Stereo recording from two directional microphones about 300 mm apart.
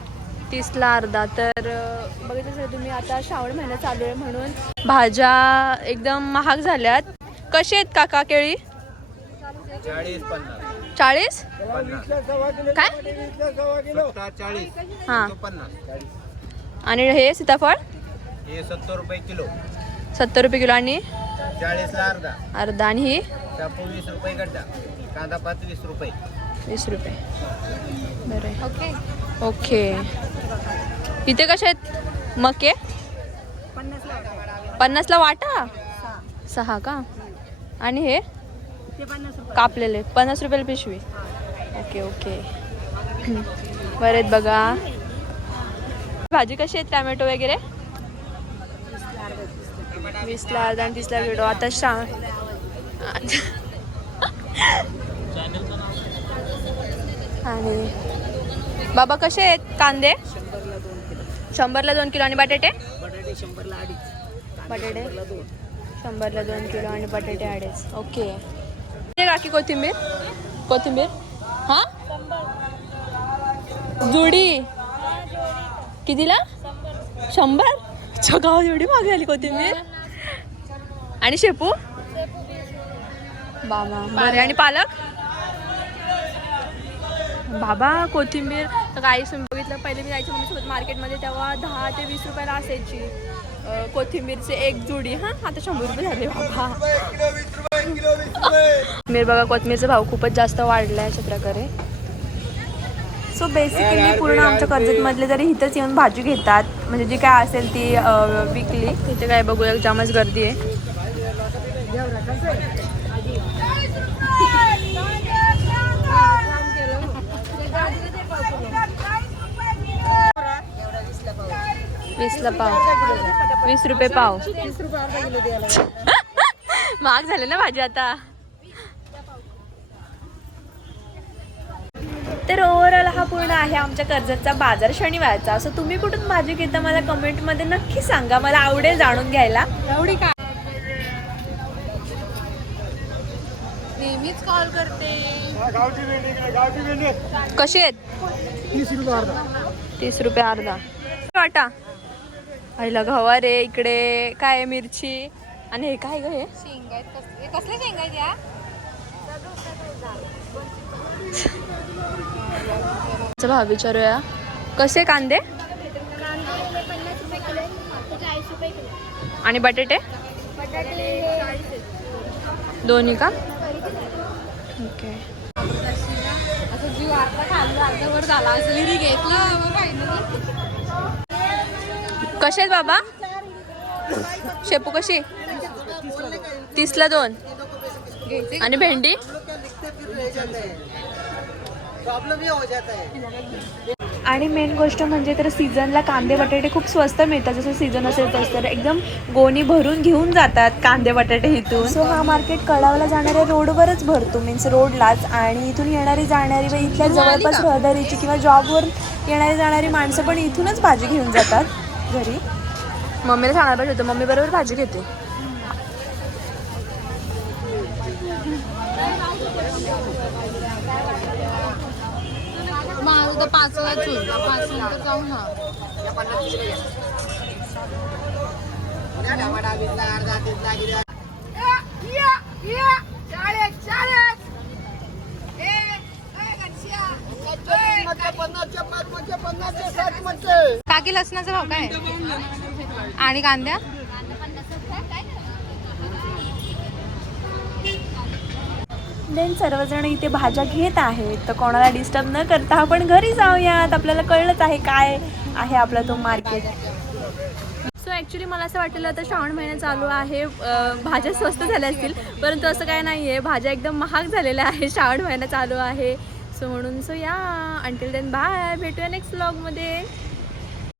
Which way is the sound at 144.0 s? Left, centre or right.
Right.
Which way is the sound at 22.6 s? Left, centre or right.
Centre.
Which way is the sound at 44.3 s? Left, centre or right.
Centre.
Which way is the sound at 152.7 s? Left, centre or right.
Centre.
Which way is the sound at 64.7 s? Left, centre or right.
Centre.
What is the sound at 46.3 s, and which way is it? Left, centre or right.
Speech, centre.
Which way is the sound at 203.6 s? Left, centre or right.
Centre.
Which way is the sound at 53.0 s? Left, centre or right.
Centre.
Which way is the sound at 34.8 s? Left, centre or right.
Centre.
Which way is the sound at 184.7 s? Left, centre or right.
Centre.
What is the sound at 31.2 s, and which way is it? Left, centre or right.
A woman's voice, centre.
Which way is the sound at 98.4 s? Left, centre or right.
Centre.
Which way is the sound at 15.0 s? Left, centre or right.
Centre.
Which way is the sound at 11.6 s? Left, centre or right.
Left.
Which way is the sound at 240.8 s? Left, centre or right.
Centre.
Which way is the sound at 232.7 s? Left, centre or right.
Centre.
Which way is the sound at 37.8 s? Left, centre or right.
Centre.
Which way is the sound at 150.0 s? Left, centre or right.
Centre.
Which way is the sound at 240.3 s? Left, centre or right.
Centre.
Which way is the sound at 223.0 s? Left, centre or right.
Centre.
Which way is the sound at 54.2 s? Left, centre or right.
Centre.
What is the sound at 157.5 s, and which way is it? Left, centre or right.
Speech, right.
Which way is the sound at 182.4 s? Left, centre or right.
Centre.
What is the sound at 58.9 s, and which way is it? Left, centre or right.
Speech, centre.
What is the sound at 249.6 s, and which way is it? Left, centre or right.
Speech, centre.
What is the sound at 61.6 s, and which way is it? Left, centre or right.
Speech, centre.